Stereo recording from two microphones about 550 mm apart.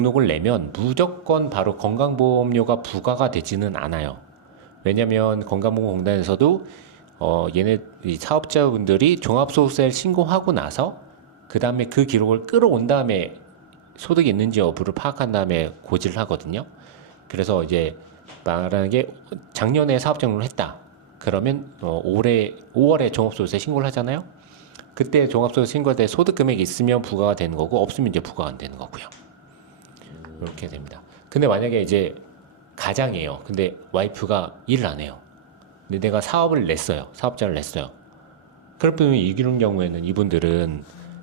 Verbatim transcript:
등록을 내면 무조건 바로 건강보험료가 부과가 되지는 않아요. 왜냐면 건강보험공단에서도 어, 얘네 이 사업자분들이 종합소득세를 신고하고 나서 그 다음에 그 기록을 끌어온 다음에 소득이 있는지 여부를 파악한 다음에 고지를 하거든요. 그래서 이제 말하는 게 작년에 사업장려를 했다. 그러면 어, 올해 오월에 종합소득세 신고를 하잖아요. 그때 종합소득세 신고할 때 소득 금액이 있으면 부과가 되는 거고 없으면 이제 부과가 안 되는 거고요. 이렇게 됩니다. 근데 만약에 이제 가장이에요. 근데 와이프가 일을 안 해요. 근데 내가 사업을 냈어요. 사업자를 냈어요. 그럴 뿐 이런 경우에는 이분들은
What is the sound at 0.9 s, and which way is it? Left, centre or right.
Speech, right.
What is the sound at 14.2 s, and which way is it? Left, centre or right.
Speech, right.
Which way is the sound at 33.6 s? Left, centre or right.
Right.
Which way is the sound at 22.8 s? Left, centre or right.
Right.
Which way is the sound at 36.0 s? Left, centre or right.
Right.